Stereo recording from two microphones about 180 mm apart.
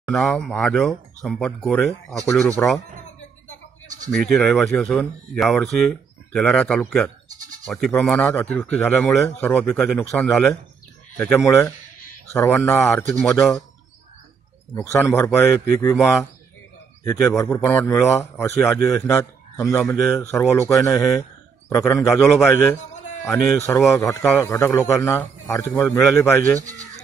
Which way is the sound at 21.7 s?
15° left (ahead or behind).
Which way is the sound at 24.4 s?
15° left (ahead or behind).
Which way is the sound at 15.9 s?
Centre (ahead or behind).